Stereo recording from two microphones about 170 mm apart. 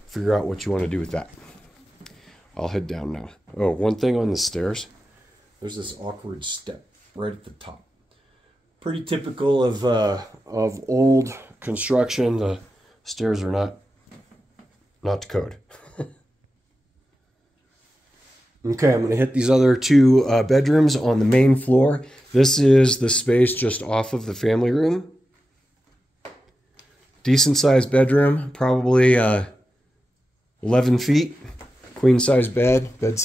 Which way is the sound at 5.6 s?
25° right (ahead or behind).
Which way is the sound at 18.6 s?
20° right (ahead or behind).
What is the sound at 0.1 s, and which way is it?
Speech, centre (ahead or behind).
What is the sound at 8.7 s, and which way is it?
Speech, 30° right (ahead or behind).